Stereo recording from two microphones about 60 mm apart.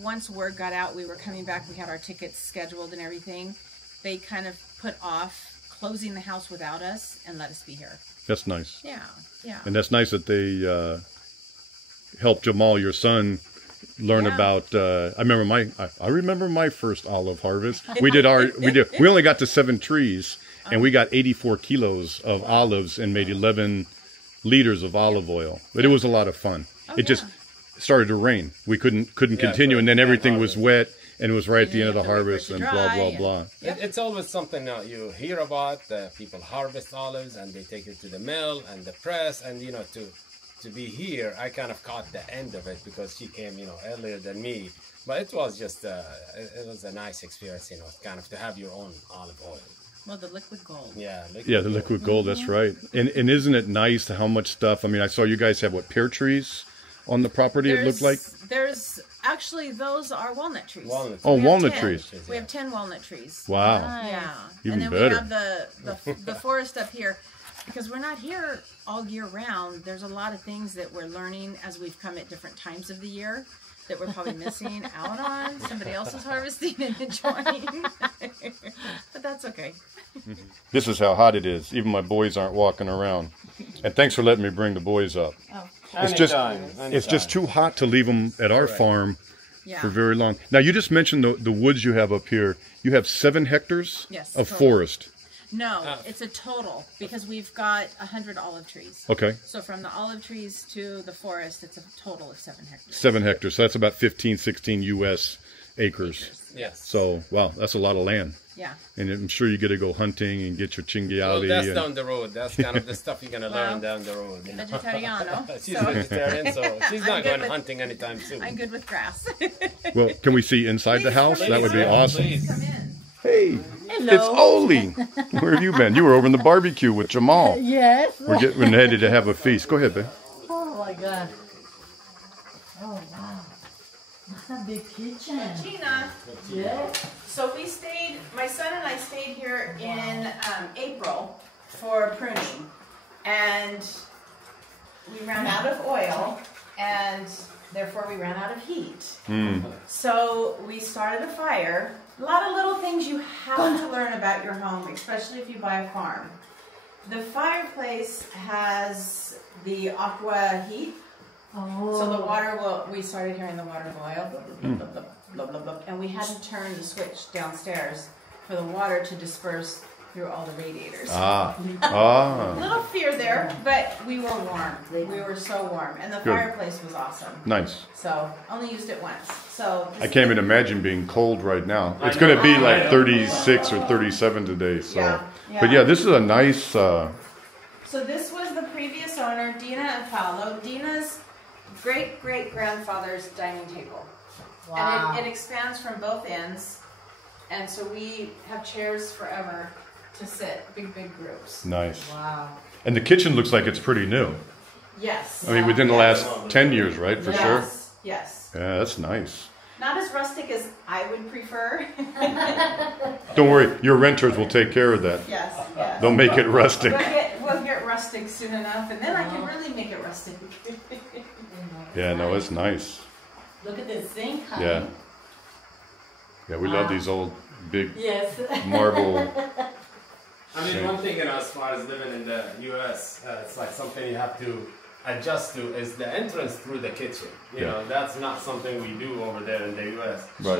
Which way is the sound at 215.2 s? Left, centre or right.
Left.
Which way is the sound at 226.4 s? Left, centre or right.
Centre.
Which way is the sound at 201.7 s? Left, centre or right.
Centre.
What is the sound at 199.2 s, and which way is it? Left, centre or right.
Speech, right.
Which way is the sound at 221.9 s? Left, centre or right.
Centre.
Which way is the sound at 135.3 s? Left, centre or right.
Centre.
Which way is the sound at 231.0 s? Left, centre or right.
Left.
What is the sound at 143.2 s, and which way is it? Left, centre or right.
Speech, right.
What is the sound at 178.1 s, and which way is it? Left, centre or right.
Speech, right.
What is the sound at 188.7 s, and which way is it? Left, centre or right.
A woman's voice, left.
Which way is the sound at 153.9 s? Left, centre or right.
Right.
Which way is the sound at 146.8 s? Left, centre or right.
Centre.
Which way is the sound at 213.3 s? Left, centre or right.
Centre.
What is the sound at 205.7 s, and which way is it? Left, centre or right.
Speech, centre.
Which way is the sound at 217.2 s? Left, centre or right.
Left.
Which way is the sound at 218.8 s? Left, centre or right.
Left.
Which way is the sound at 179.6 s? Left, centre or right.
Right.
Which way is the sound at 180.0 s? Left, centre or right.
Centre.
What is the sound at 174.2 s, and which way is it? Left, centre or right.
Speech, centre.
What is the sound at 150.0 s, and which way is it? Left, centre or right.
Speech, right.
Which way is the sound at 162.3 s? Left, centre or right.
Right.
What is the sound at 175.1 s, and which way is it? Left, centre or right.
Speech, centre.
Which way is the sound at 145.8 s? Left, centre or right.
Right.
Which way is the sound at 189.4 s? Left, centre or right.
Centre.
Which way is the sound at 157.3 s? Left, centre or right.
Right.